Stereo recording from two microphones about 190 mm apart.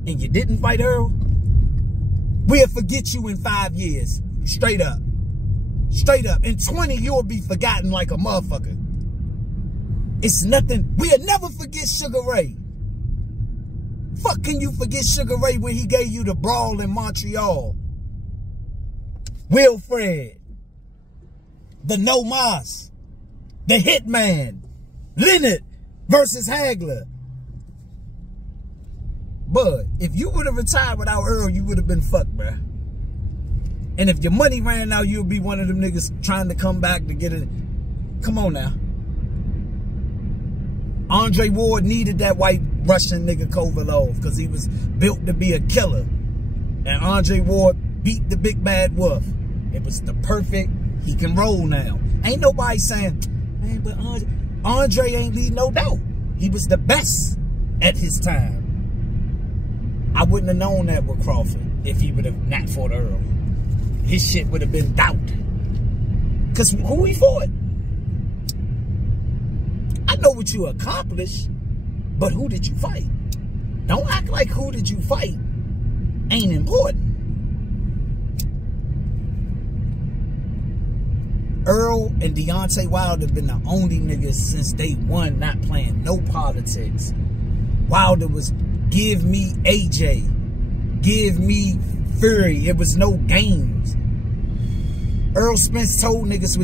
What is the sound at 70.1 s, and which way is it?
A man's voice, 15° left (ahead or behind).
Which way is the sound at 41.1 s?
15° left (ahead or behind).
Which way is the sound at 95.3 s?
10° left (ahead or behind).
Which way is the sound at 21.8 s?
20° left (ahead or behind).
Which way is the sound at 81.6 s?
15° left (ahead or behind).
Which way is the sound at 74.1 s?
10° left (ahead or behind).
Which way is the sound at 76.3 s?
10° left (ahead or behind).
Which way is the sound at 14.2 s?
15° left (ahead or behind).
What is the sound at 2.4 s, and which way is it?
Speech, 15° left (ahead or behind).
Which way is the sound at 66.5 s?
10° left (ahead or behind).